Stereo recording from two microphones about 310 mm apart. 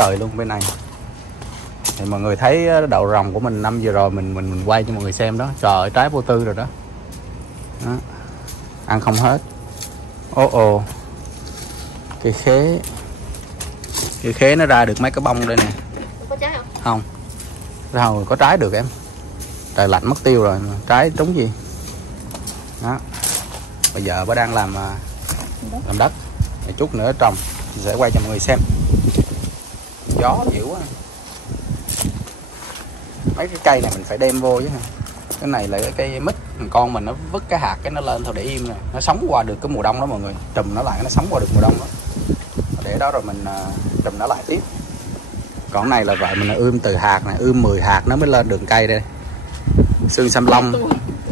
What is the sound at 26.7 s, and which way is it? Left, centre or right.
Speech, centre.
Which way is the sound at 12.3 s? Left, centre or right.
Centre.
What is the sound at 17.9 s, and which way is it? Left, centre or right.
Speech, centre.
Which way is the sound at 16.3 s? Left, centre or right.
Left.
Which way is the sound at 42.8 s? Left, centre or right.
Centre.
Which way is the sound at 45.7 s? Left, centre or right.
Centre.